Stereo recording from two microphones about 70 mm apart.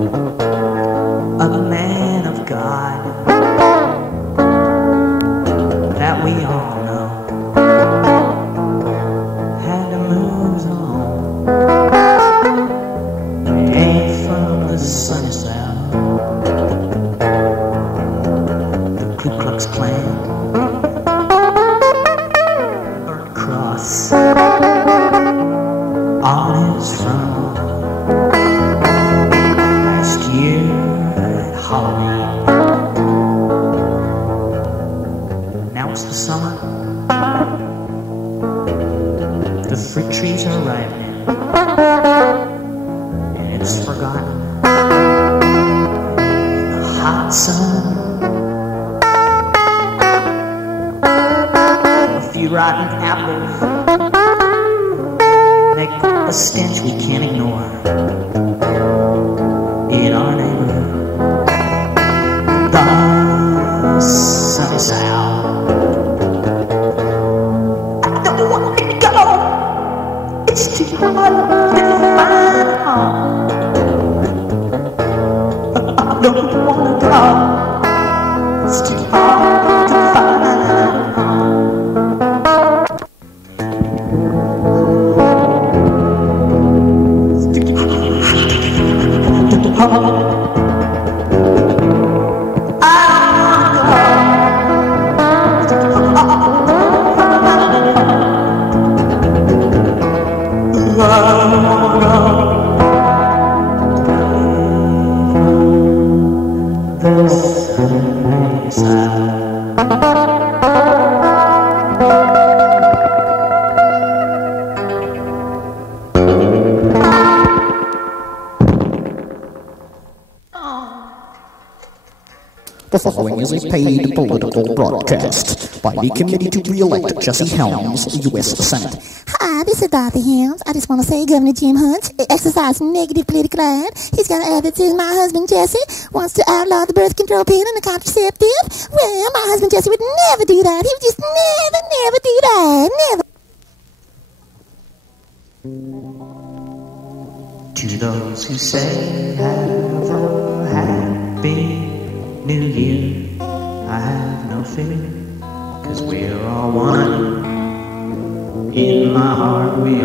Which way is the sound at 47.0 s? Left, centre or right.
Right.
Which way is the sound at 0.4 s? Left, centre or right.
Right.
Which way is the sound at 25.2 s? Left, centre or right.
Right.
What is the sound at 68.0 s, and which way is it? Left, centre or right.
Music, right.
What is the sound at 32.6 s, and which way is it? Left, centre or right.
Music, right.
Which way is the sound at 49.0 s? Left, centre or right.
Right.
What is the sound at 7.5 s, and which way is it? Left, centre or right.
Music, right.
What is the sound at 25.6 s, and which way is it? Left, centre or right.
Music, right.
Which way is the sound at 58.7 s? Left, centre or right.
Right.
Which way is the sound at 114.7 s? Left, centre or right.
Right.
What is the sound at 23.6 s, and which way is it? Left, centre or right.
Music, right.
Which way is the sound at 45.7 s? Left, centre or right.
Right.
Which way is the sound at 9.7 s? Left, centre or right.
Right.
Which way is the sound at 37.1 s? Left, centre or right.
Right.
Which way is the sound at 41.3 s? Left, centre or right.
Right.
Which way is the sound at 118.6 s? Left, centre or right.
Right.